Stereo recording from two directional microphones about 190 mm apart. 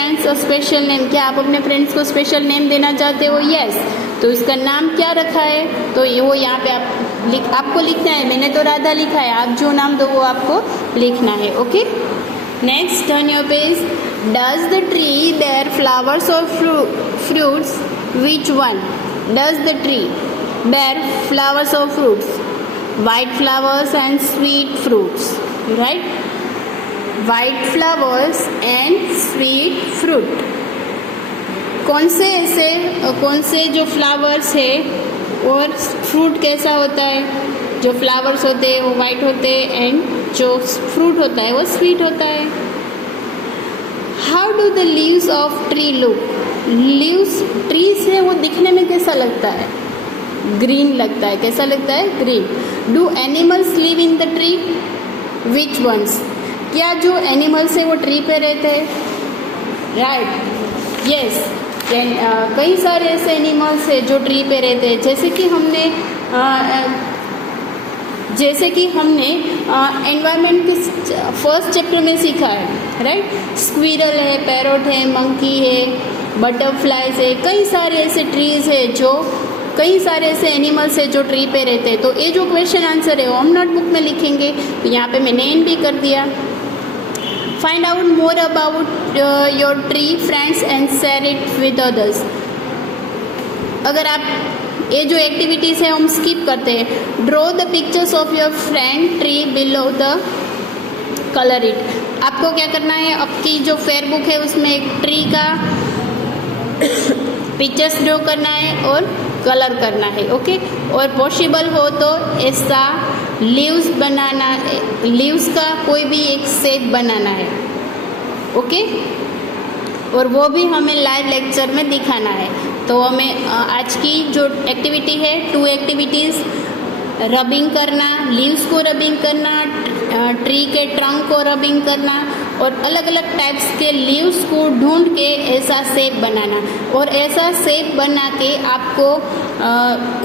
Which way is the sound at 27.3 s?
20° left (ahead or behind).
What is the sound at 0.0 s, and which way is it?
A woman's voice, 25° left (ahead or behind).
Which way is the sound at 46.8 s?
25° left (ahead or behind).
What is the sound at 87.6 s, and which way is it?
A woman's voice, 25° left (ahead or behind).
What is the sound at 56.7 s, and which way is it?
A woman's voice, 20° left (ahead or behind).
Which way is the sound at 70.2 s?
20° left (ahead or behind).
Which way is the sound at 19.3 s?
15° left (ahead or behind).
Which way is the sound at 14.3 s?
20° left (ahead or behind).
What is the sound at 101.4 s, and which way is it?
A woman's voice, 25° left (ahead or behind).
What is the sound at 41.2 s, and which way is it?
A woman's voice, 30° left (ahead or behind).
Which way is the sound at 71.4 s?
20° left (ahead or behind).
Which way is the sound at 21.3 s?
15° left (ahead or behind).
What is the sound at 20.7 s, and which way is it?
A woman's voice, 20° left (ahead or behind).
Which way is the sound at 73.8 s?
25° left (ahead or behind).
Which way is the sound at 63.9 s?
25° left (ahead or behind).